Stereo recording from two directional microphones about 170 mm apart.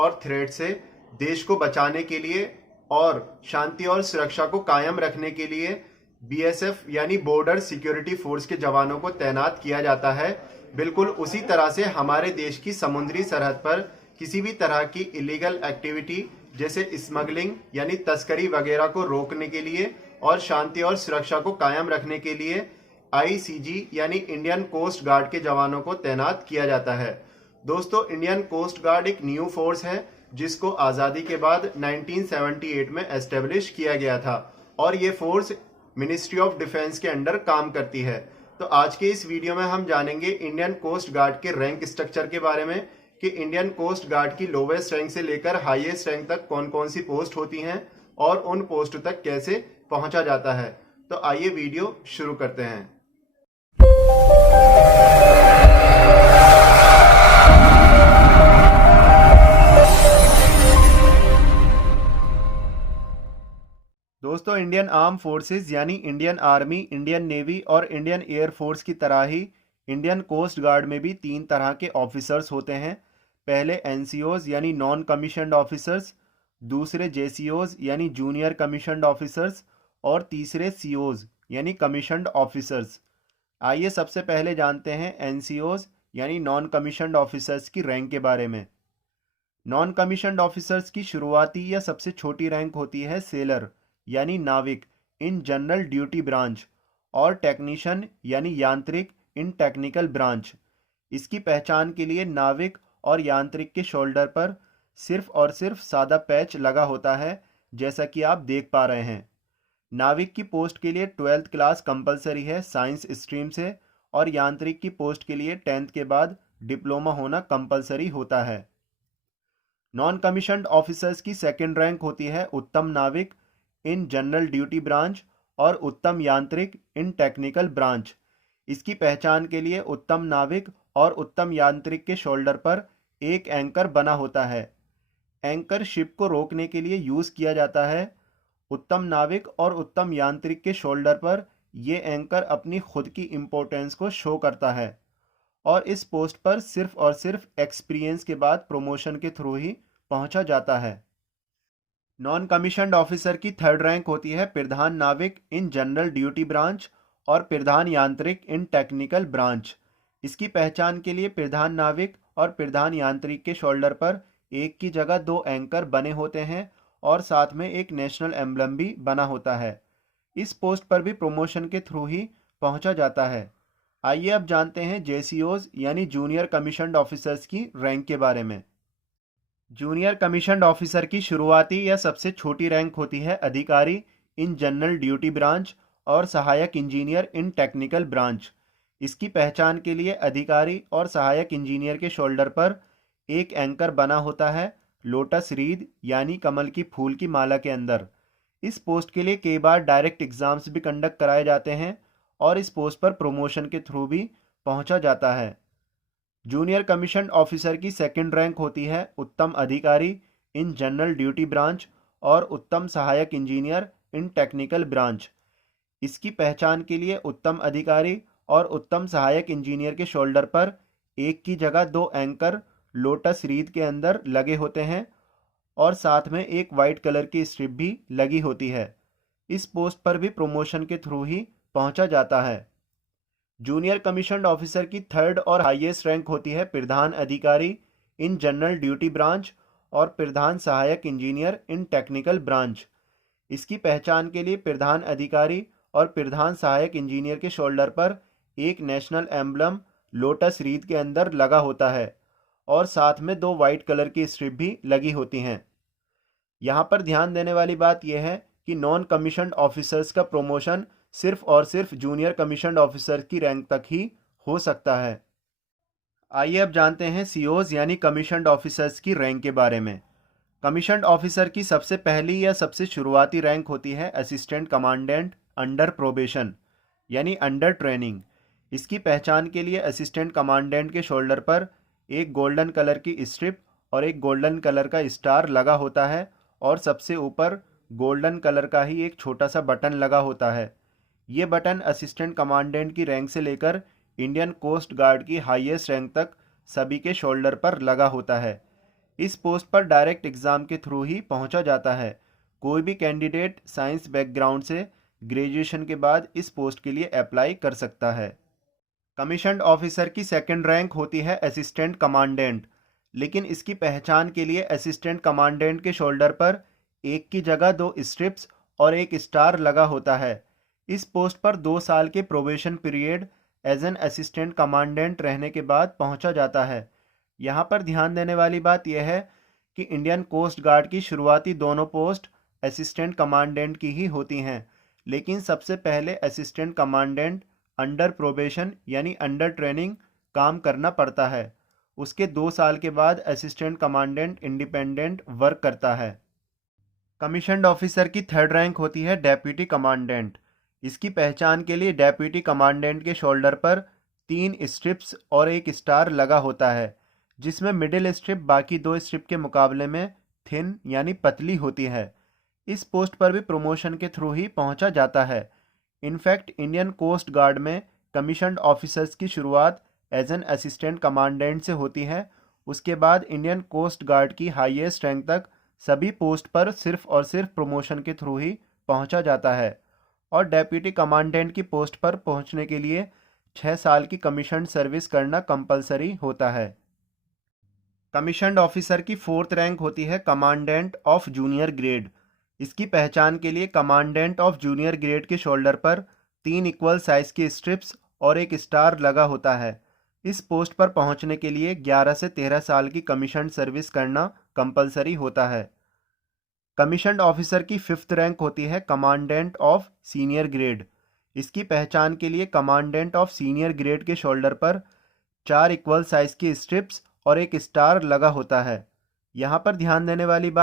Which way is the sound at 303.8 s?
35° right (ahead or behind).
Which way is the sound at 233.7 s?
35° right (ahead or behind).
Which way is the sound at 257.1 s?
35° right (ahead or behind).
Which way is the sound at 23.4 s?
Centre (ahead or behind).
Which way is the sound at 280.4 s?
35° right (ahead or behind).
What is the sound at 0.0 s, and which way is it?
A man's voice, centre (ahead or behind).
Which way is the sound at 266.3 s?
35° right (ahead or behind).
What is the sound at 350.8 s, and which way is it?
Speech, 30° right (ahead or behind).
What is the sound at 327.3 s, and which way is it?
Speech, 40° right (ahead or behind).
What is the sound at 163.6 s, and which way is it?
Speech, 35° right (ahead or behind).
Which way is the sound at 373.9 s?
30° right (ahead or behind).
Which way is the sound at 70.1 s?
35° right (ahead or behind).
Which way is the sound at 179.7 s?
35° right (ahead or behind).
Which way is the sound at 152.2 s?
35° right (ahead or behind).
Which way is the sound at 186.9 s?
35° right (ahead or behind).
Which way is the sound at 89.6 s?
35° right (ahead or behind).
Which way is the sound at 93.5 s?
40° right (ahead or behind).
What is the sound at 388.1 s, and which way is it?
Speech, 35° right (ahead or behind).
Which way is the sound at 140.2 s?
40° right (ahead or behind).